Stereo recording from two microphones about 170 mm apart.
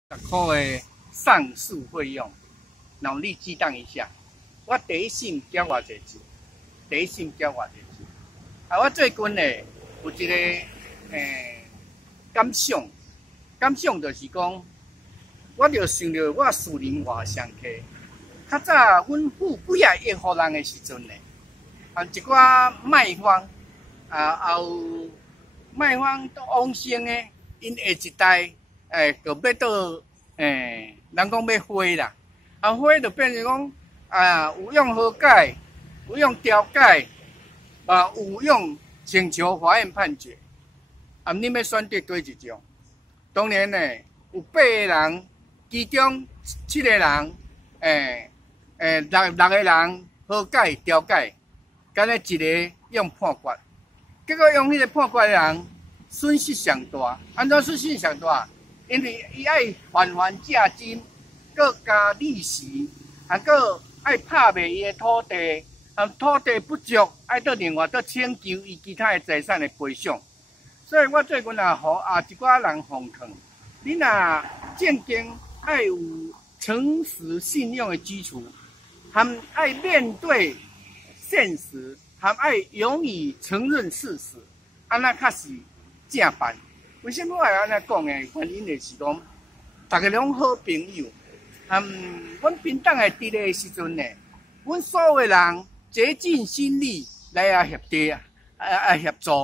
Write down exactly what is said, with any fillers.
十块的上述费用，脑力激荡一下。我第一信交偌济钱？第一信交偌济钱？啊，我最近呢有一个诶、欸、感想，感想就是讲，我就想到我士林外上课，较早阮父母也应付人的时阵呢，啊一寡卖方啊，也有卖方都旺盛的，因下一代诶，就要到诶，人讲要花啦，啊花就变成讲啊，有用和解，有用调解，啊有用请求法院判决，啊你要选择哪一种？当然呢，有八个人，其中七个人，诶诶六六个人和解调解，敢若一个用判决，结果用迄个判决的人损失上大，安怎损失上大？因为伊爱还还价金，佮加利息，啊，佮爱拍卖伊的土地，啊，土地不足，爱到另外到请求伊其他的财产的赔偿。所以我最近也互啊一寡人奉劝，你若正经爱有诚实信用的基础，含爱面对现实，含爱勇于承认事实，安那较是正办。为什么我会安尼讲的原因就是讲，大家拢好朋友。嗯，阮平等的伫咧时阵呢，阮所有的人竭尽心力来啊协调啊啊协助。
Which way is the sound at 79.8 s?
Centre (ahead or behind).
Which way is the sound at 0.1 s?
Centre (ahead or behind).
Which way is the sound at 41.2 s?
5° left (ahead or behind).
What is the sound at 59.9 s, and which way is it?
Speech, centre (ahead or behind).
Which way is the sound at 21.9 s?
5° left (ahead or behind).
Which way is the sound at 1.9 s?
Centre (ahead or behind).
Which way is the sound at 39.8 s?
Centre (ahead or behind).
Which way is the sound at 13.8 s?
Centre (ahead or behind).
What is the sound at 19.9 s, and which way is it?
Speech, centre (ahead or behind).